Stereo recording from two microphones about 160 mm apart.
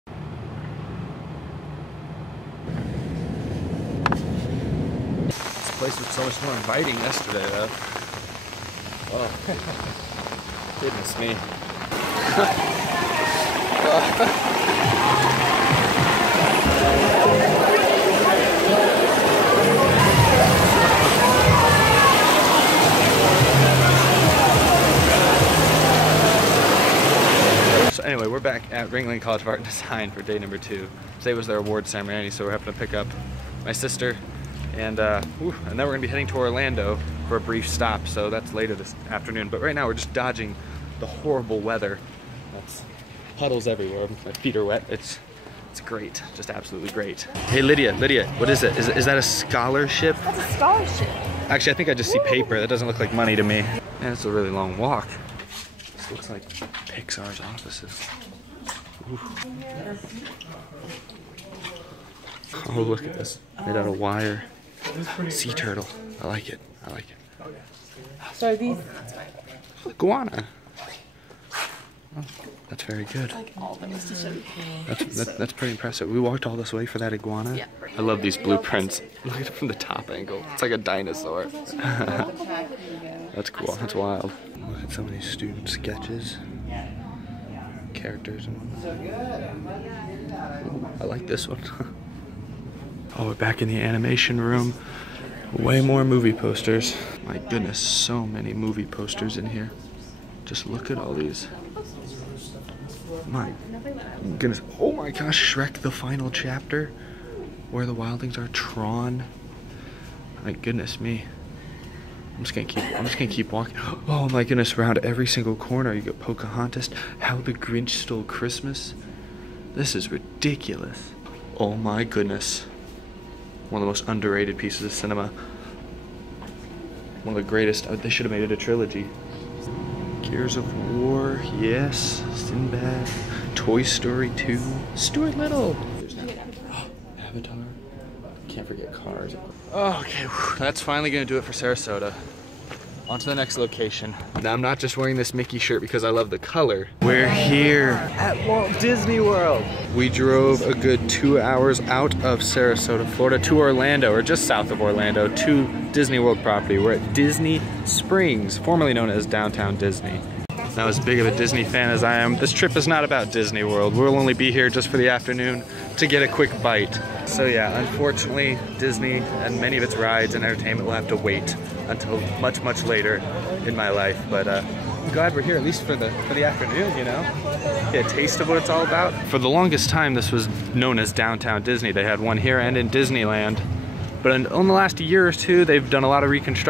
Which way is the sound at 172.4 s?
15° right (ahead or behind).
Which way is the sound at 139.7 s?
10° left (ahead or behind).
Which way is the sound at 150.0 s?
Centre (ahead or behind).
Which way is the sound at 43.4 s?
50° left (ahead or behind).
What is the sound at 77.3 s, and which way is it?
Speech, 15° left (ahead or behind).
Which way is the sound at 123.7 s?
Centre (ahead or behind).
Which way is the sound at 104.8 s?
Centre (ahead or behind).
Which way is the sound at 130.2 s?
10° left (ahead or behind).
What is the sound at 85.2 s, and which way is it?
Speech, centre (ahead or behind).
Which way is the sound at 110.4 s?
Centre (ahead or behind).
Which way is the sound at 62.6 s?
5° left (ahead or behind).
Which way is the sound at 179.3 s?
Centre (ahead or behind).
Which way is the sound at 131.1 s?
10° left (ahead or behind).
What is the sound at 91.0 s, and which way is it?
Speech, centre (ahead or behind).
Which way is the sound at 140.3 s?
5° left (ahead or behind).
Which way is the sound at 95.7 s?
20° left (ahead or behind).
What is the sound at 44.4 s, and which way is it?
Speech, 30° left (ahead or behind).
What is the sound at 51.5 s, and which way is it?
Speech, 5° right (ahead or behind).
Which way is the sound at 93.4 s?
10° right (ahead or behind).